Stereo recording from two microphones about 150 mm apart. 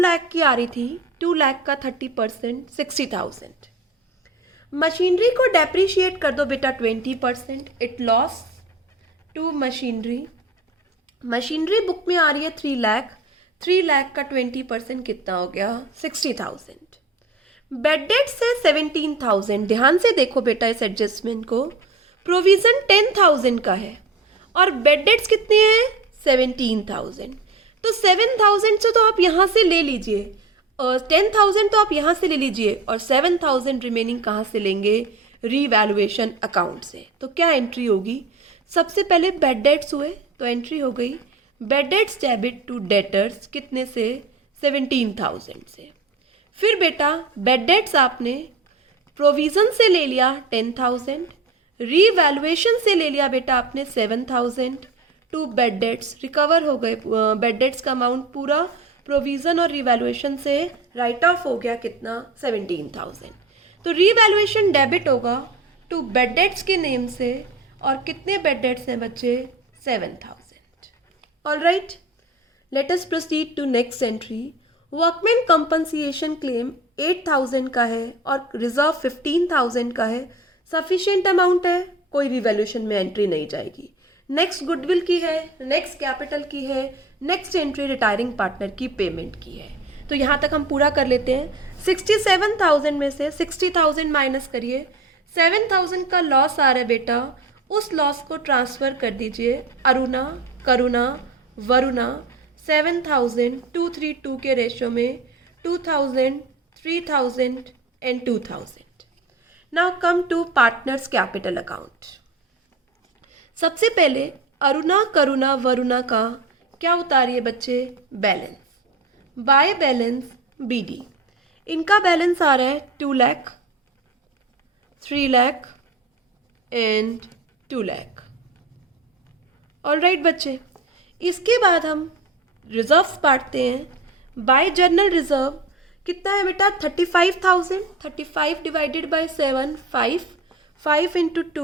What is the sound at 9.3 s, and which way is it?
Speech, 90° right.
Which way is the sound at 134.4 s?
55° right (ahead or behind).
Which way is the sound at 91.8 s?
Centre (ahead or behind).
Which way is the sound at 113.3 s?
55° right (ahead or behind).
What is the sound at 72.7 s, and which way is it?
A woman's voice, 30° left (ahead or behind).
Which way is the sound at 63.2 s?
45° right (ahead or behind).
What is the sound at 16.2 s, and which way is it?
A woman's voice, 20° right (ahead or behind).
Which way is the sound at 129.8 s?
50° right (ahead or behind).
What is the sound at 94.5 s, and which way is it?
A woman's voice, 85° right.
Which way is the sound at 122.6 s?
45° right (ahead or behind).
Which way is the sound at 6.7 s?
35° right (ahead or behind).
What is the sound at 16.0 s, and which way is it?
A woman's voice, 45° right (ahead or behind).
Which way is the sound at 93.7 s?
50° right (ahead or behind).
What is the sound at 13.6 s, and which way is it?
A woman's voice, 70° right (ahead or behind).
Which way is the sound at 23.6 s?
45° right (ahead or behind).